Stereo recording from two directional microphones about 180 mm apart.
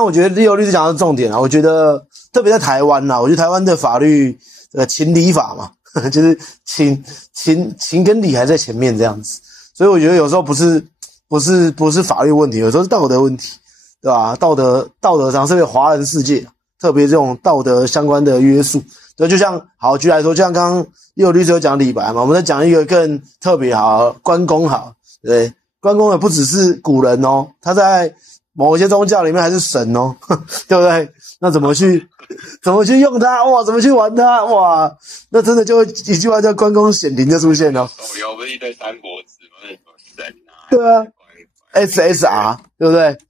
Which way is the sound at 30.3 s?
Centre (ahead or behind).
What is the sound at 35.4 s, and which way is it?
A man's voice, 15° right (ahead or behind).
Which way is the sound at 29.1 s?
15° right (ahead or behind).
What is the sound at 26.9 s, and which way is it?
A man's voice, 15° right (ahead or behind).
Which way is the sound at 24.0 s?
10° right (ahead or behind).